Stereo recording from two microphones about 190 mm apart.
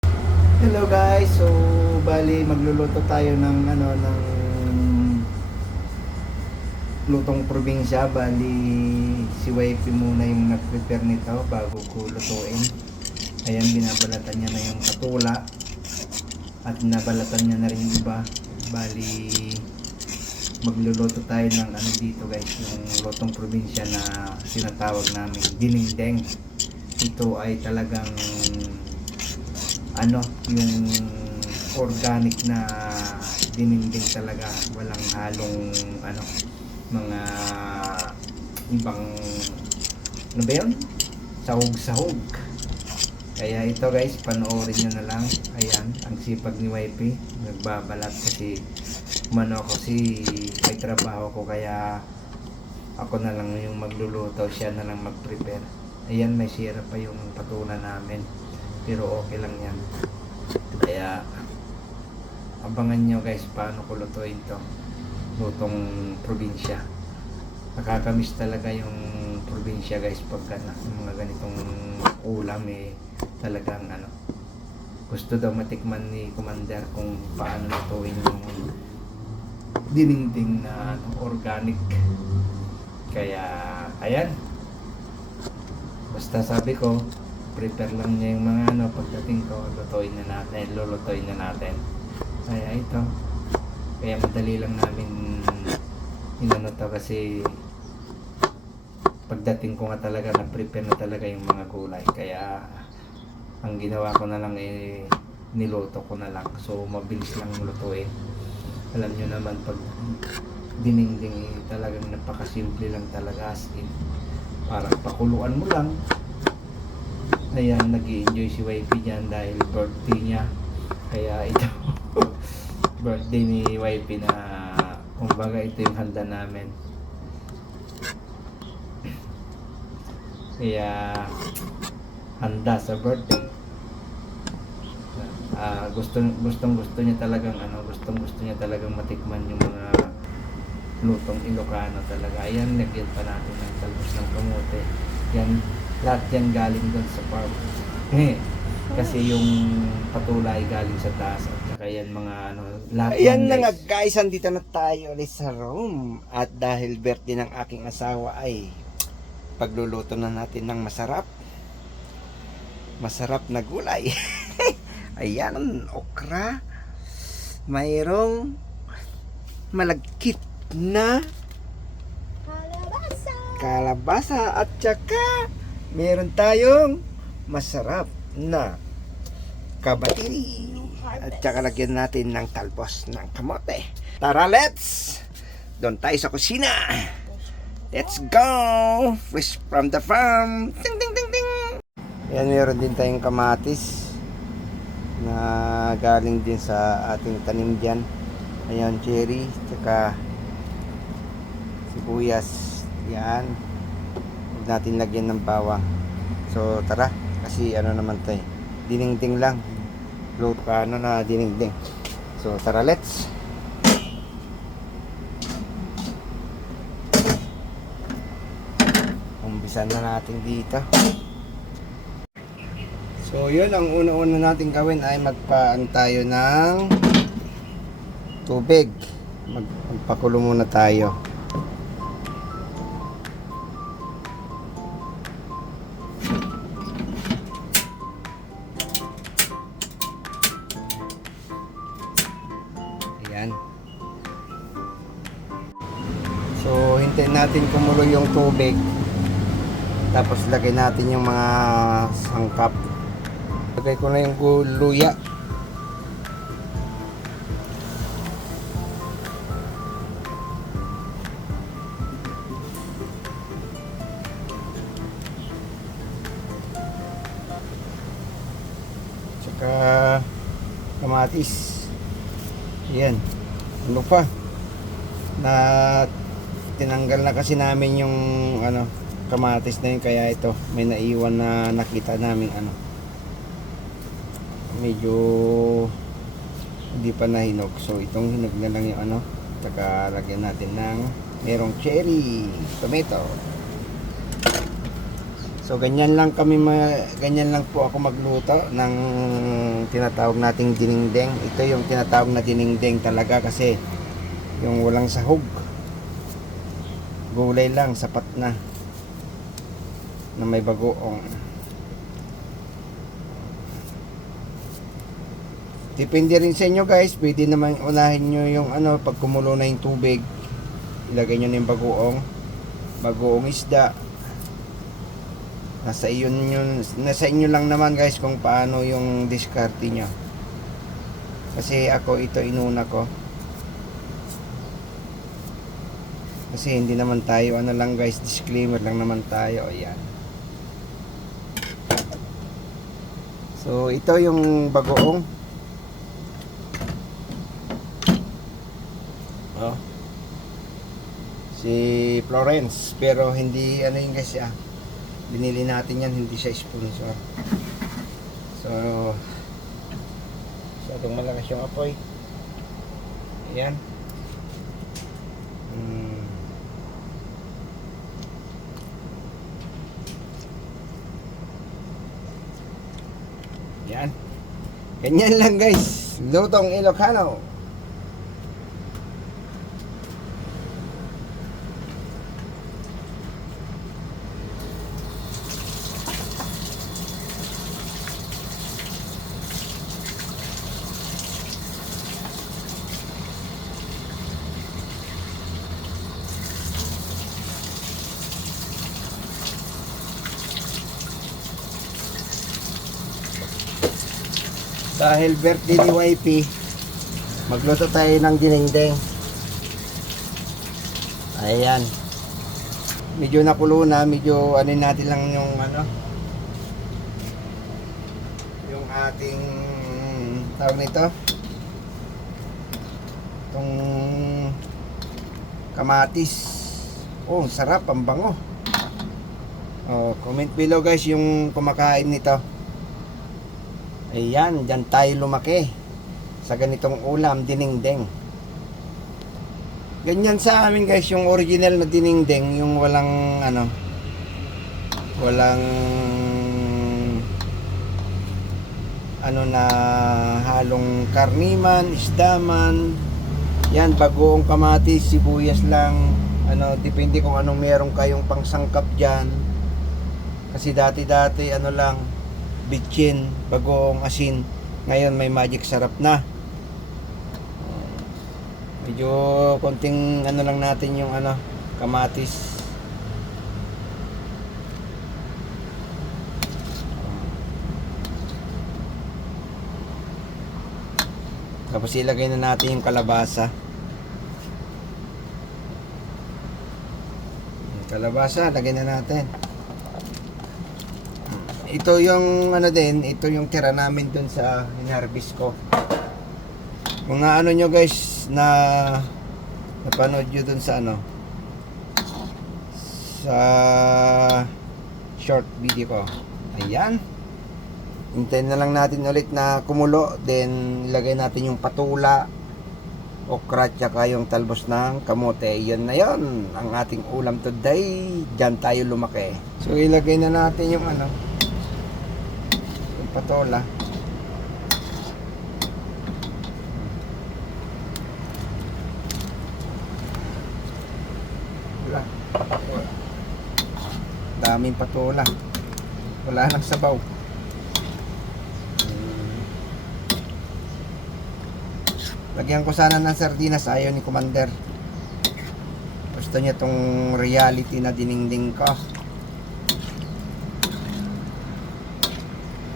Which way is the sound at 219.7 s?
5° left (ahead or behind).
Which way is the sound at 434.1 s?
25° right (ahead or behind).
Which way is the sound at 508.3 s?
20° right (ahead or behind).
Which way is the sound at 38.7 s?
Centre (ahead or behind).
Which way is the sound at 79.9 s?
Centre (ahead or behind).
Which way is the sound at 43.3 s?
Centre (ahead or behind).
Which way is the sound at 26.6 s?
35° left (ahead or behind).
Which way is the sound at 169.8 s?
5° right (ahead or behind).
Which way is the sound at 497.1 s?
45° right (ahead or behind).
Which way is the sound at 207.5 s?
5° left (ahead or behind).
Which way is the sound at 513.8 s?
15° right (ahead or behind).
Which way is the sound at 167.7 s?
5° right (ahead or behind).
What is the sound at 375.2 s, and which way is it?
Speech, 35° right (ahead or behind).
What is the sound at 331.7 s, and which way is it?
Speech, 45° right (ahead or behind).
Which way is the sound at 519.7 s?
40° right (ahead or behind).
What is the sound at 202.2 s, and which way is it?
Speech, 5° left (ahead or behind).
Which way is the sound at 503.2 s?
40° right (ahead or behind).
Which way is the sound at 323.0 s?
45° right (ahead or behind).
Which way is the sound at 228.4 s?
20° right (ahead or behind).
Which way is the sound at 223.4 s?
45° right (ahead or behind).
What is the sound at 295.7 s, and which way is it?
Speech, 20° right (ahead or behind).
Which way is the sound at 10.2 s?
Centre (ahead or behind).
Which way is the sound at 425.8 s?
55° right (ahead or behind).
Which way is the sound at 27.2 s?
Centre (ahead or behind).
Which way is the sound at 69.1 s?
Centre (ahead or behind).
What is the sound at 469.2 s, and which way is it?
Speech, 35° right (ahead or behind).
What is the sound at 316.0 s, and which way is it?
Speech, 40° right (ahead or behind).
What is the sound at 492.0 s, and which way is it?
Speech, 45° right (ahead or behind).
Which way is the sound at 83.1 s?
Centre (ahead or behind).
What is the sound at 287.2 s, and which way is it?
Speech, 40° right (ahead or behind).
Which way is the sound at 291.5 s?
45° right (ahead or behind).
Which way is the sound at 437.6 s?
25° right (ahead or behind).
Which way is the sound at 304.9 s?
40° right (ahead or behind).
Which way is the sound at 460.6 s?
25° right (ahead or behind).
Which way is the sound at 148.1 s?
Centre (ahead or behind).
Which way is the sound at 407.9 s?
15° right (ahead or behind).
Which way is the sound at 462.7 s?
40° right (ahead or behind).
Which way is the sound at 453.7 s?
30° right (ahead or behind).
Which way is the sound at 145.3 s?
Centre (ahead or behind).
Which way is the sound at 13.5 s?
Centre (ahead or behind).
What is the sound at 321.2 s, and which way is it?
Speech, 45° right (ahead or behind).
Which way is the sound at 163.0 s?
5° right (ahead or behind).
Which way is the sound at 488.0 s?
50° right (ahead or behind).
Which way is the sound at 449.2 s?
45° right (ahead or behind).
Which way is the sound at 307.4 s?
40° right (ahead or behind).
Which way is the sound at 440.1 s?
20° right (ahead or behind).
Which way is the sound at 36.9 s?
Centre (ahead or behind).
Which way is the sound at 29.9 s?
Centre (ahead or behind).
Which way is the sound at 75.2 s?
Centre (ahead or behind).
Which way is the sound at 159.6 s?
Centre (ahead or behind).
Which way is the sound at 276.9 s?
40° right (ahead or behind).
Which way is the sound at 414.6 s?
35° right (ahead or behind).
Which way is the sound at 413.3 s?
25° right (ahead or behind).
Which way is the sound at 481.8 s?
30° right (ahead or behind).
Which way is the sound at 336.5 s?
45° right (ahead or behind).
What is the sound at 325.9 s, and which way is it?
Speech, 40° right (ahead or behind).